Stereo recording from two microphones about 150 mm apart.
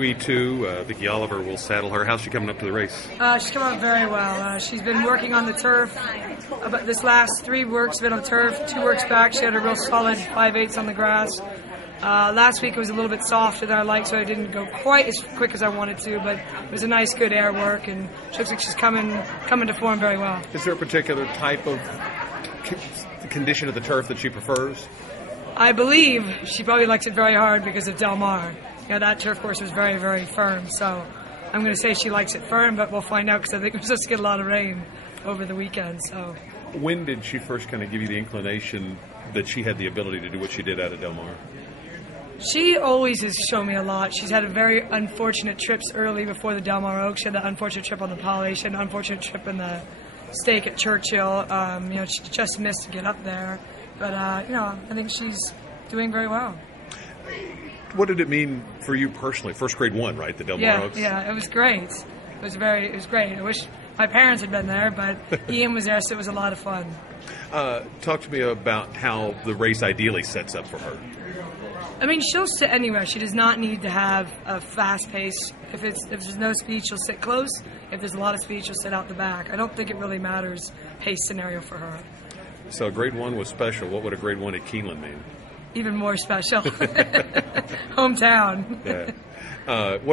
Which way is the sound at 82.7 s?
Centre (ahead or behind).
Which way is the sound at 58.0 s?
Centre (ahead or behind).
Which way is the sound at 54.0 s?
35° right (ahead or behind).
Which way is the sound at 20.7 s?
5° left (ahead or behind).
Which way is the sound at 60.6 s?
45° right (ahead or behind).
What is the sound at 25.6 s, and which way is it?
Speech, 50° right (ahead or behind).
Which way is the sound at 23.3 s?
10° left (ahead or behind).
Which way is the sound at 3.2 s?
35° right (ahead or behind).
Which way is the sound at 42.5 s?
40° right (ahead or behind).